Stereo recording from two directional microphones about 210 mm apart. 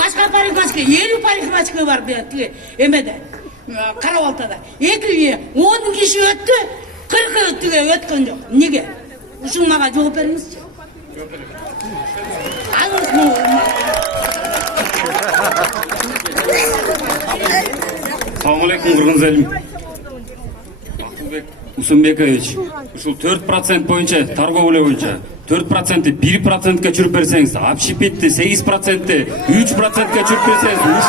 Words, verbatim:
Başka parın başka, elli parın başka var diye. Emede. Karabaltada. Ekliye on kişi öttü. kırk öttü ötken yok. Nege? Uşun mağa cevap veriniz. Alırız mı? Assalamu alaikum Kırgınzelim. Усунбекович, ушул төрт процент боюнча, торговля боюнча төрт процентти бир процентке чүрүп берсеңиз, общепитти сегиз процентти үч процентке чүрүп берсеңиз,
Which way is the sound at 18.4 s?
40° right (ahead or behind).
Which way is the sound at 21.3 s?
40° right (ahead or behind).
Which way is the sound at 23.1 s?
35° right (ahead or behind).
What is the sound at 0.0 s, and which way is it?
A woman's voice, 40° right (ahead or behind).